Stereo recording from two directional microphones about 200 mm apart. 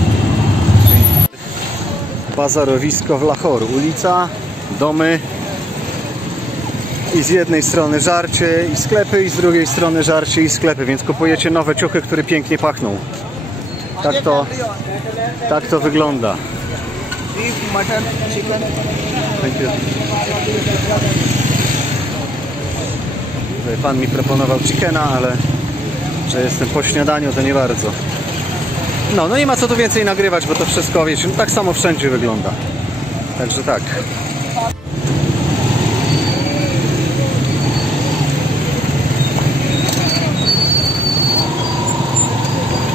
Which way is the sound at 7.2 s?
15° right (ahead or behind).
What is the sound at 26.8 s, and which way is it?
Speech, 10° right (ahead or behind).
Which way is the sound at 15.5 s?
15° right (ahead or behind).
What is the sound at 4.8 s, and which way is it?
Speech, 5° right (ahead or behind).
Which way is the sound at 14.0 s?
5° right (ahead or behind).